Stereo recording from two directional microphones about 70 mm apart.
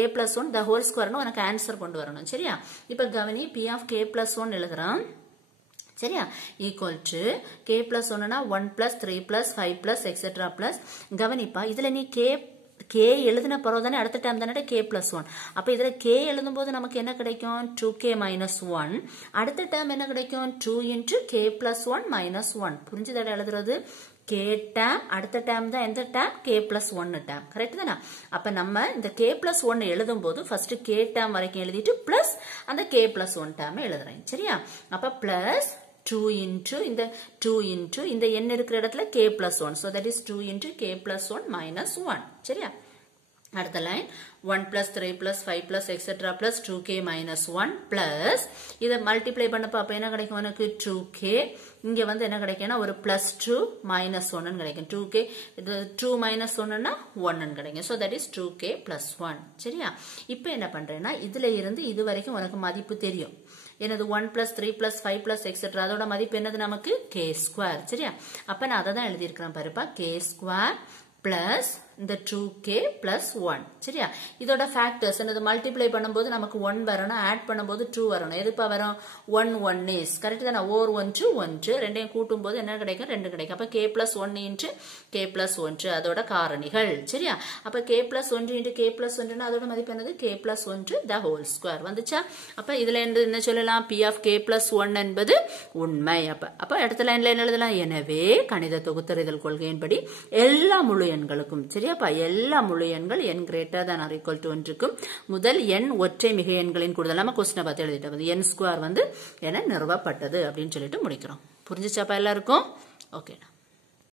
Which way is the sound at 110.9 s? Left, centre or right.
Centre.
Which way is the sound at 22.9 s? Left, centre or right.
Left.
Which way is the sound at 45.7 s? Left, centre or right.
Centre.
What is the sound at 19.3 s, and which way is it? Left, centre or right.
Speech, left.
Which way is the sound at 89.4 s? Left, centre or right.
Left.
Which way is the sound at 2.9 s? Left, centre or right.
Left.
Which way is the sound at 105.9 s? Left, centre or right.
Right.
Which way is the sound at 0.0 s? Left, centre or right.
Left.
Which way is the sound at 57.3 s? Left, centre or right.
Centre.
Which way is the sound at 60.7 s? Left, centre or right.
Left.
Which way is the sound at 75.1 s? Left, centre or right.
Left.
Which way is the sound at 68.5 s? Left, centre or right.
Left.